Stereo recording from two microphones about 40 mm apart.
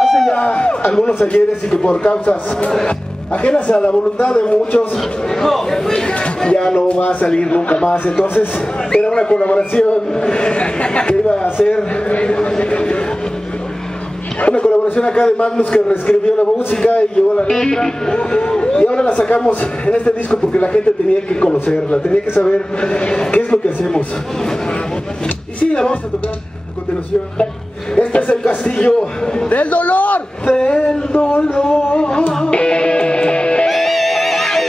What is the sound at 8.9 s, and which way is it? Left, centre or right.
A man's voice, left.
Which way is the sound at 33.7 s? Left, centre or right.
Centre.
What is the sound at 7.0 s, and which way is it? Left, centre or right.
Speech, left.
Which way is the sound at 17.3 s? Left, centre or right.
Centre.